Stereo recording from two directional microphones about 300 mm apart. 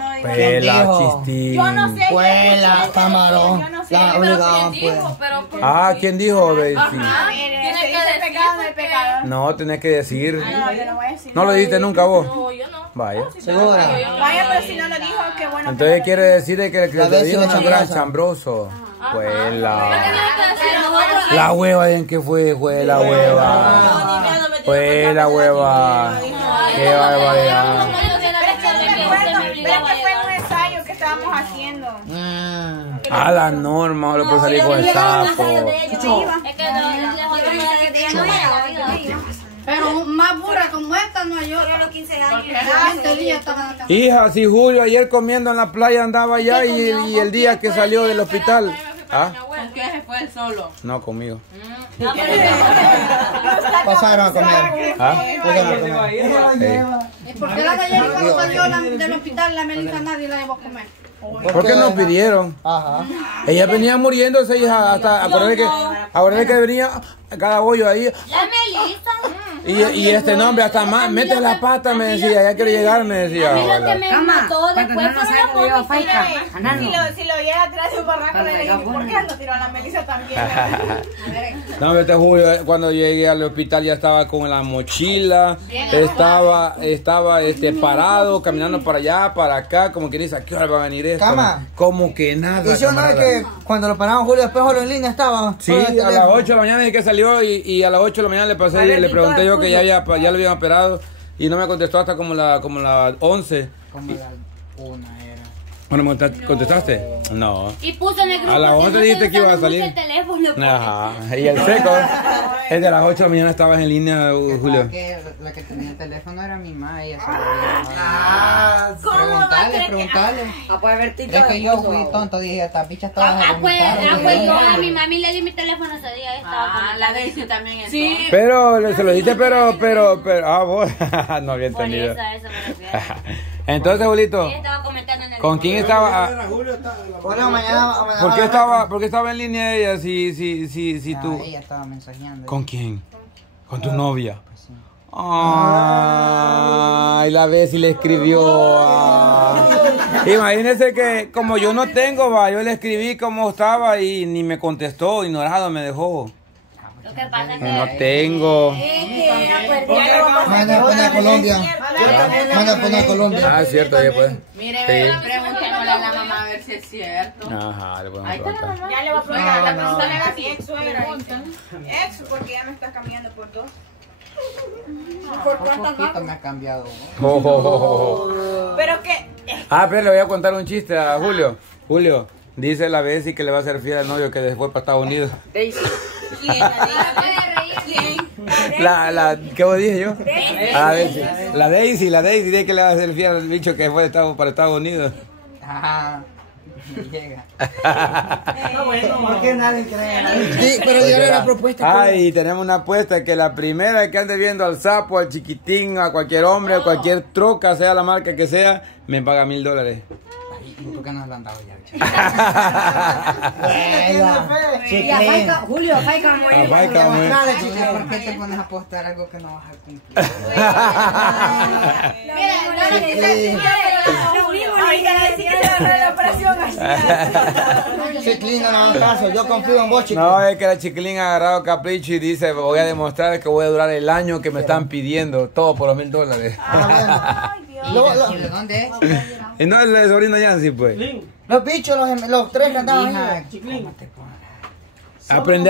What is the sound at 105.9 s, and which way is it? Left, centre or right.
A man's voice, left.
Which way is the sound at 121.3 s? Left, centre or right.
Centre.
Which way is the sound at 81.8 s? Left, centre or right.
Left.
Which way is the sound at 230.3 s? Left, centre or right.
Centre.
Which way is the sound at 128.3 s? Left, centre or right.
Centre.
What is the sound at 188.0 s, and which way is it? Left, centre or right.
Music, centre.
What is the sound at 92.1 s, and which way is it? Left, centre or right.
A man's voice, right.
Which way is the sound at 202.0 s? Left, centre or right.
Left.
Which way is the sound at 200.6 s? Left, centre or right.
Right.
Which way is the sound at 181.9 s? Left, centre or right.
Left.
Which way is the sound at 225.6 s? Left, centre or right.
Centre.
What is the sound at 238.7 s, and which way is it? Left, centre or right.
A man's voice, left.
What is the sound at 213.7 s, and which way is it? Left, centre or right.
Speech, right.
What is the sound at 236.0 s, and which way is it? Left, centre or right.
A man's voice, right.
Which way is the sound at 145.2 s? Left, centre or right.
Centre.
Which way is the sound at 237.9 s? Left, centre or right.
Right.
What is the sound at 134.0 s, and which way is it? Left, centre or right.
Speech, centre.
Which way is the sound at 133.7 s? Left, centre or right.
Centre.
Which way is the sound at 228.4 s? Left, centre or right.
Right.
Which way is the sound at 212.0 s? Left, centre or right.
Centre.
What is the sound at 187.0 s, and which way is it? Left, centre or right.
Snicker, centre.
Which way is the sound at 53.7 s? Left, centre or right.
Right.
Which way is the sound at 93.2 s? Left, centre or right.
Centre.